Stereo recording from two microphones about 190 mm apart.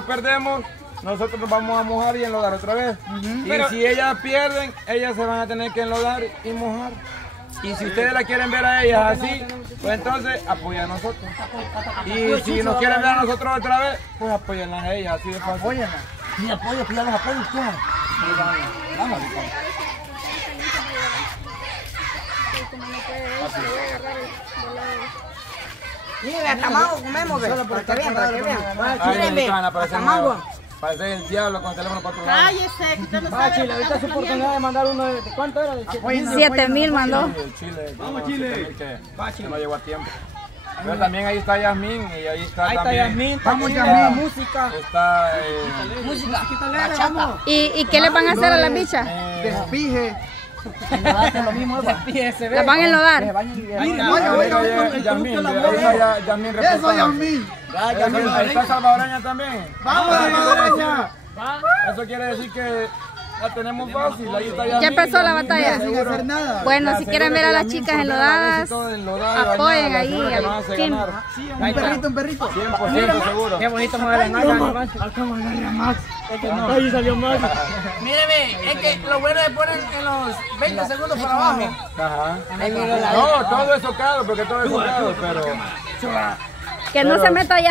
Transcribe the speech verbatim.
perdemos, nosotros nos vamos a mojar y enlodar otra vez. Uh-huh. Y pero si ellas pierden, ellas se van a tener que enlodar y mojar. Y si ustedes la quieren ver a ellas así, pues entonces apoyan a nosotros. Y si nos quieren ver a nosotros otra vez, pues apóyenlas a ellas, así de fácil. Apóyenlas. Sí, apoyo, que ya los apoyo ustedes. Vamos, Mire, hasta mango comemos, ve. Para que vean, para que vean. Miren, ve, hasta mango. Parece el diablo con el teléfono para otro lado. Cállese, que usted no sabe. Chile, ahorita su oportunidad de mandar uno de... ¿Cuánto era? siete mil mandó. El Chile. Vamos, Chile. Que no llegó a tiempo. Pero también ahí está Yasmín y ahí está ahí también. Está Yasmín, vamos Yasmín, música. Está eh, música, bachata. ¿Y, ¿Y qué le van a hacer a las bichas? Eh, Despije. Lo mismo, ¿las van a enlodar? Yasmín, Yasmín reportando. Eso, Yasmín. Ahí está salvadoreña también. ¡Vamos, salvadoreña! Eso quiere decir que la tenemos fácil. Ahí está Yasmín. Ya empezó la batalla. Sin hacer nada. Bueno, si quieren ver a las chicas enlodadas, apoyen ahí al team. Un perrito, un perrito. cien por ciento seguro. Qué bonito mover las nalgas. Acabo de agarrar Max. Ahí salió Max. Míreme, es que lo bueno es poner en los veinte segundos para abajo. Ajá. No, todo es socado, porque todo es socado, pero... Que no se meta allá.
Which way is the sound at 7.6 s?
5° right (ahead or behind).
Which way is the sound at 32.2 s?
70° left (ahead or behind).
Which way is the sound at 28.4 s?
10° left (ahead or behind).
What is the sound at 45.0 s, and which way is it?
A woman's voice, centre (ahead or behind).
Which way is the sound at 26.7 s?
15° left (ahead or behind).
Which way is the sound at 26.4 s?
Centre (ahead or behind).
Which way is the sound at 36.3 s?
15° left (ahead or behind).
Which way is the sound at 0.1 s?
10° left (ahead or behind).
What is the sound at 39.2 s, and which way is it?
Speech, 5° left (ahead or behind).